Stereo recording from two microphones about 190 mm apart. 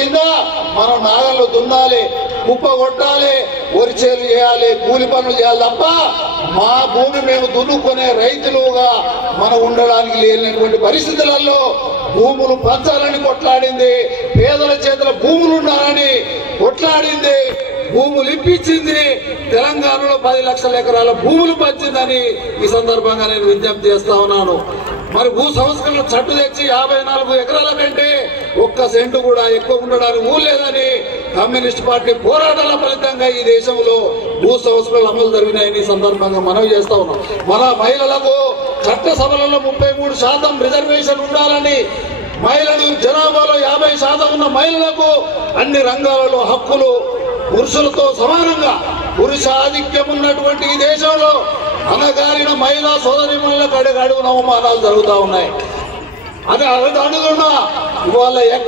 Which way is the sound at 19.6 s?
60° left (ahead or behind).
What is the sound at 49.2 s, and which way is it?
A man's voice, 55° left (ahead or behind).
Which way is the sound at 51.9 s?
60° left (ahead or behind).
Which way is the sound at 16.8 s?
45° left (ahead or behind).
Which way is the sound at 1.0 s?
50° left (ahead or behind).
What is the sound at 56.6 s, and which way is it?
A man's voice, 60° left (ahead or behind).